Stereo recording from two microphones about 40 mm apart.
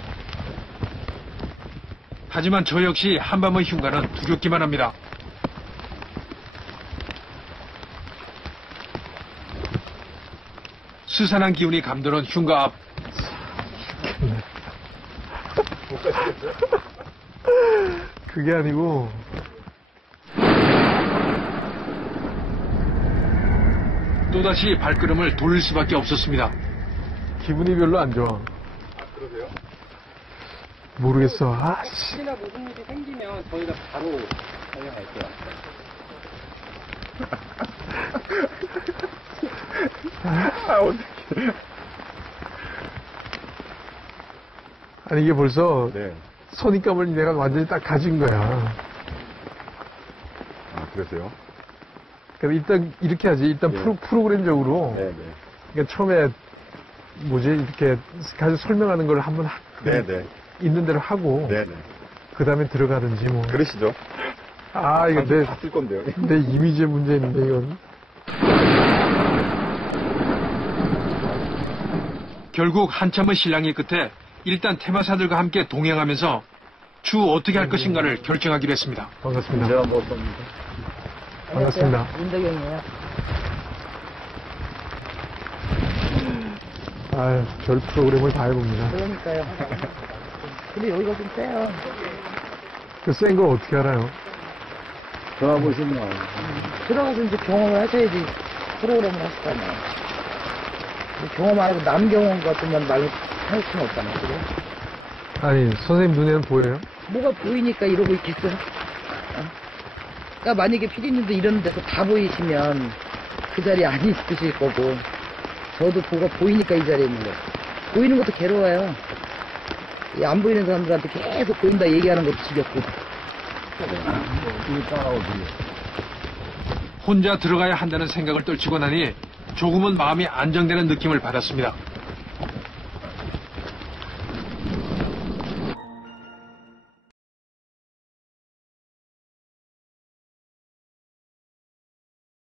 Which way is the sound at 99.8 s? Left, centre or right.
Centre.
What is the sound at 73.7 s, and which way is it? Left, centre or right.
Speech, centre.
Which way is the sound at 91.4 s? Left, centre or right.
Centre.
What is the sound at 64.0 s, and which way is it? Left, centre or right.
Speech, centre.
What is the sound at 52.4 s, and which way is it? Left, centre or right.
A man's voice, centre.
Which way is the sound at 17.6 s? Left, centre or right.
Centre.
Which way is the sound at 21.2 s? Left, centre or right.
Centre.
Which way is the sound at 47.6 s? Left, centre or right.
Centre.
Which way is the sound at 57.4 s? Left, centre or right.
Centre.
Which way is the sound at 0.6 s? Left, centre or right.
Right.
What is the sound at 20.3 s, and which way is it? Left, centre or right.
Rain, centre.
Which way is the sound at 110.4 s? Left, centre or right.
Centre.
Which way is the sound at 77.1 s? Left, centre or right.
Right.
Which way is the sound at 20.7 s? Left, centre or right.
Centre.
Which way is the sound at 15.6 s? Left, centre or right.
Centre.